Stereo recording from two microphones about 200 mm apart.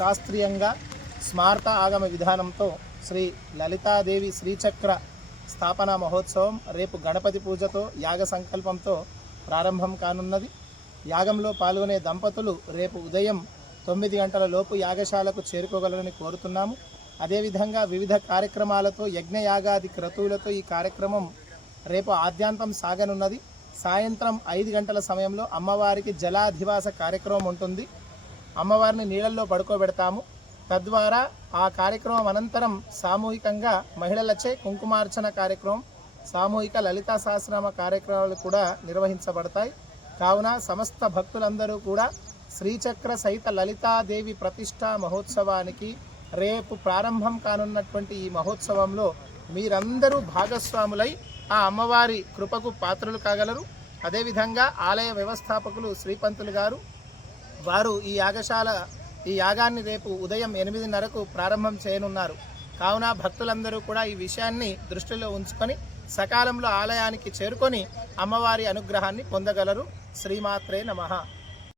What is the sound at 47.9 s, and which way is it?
A man's voice, 20° right (ahead or behind).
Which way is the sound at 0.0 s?
20° right (ahead or behind).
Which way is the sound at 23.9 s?
20° right (ahead or behind).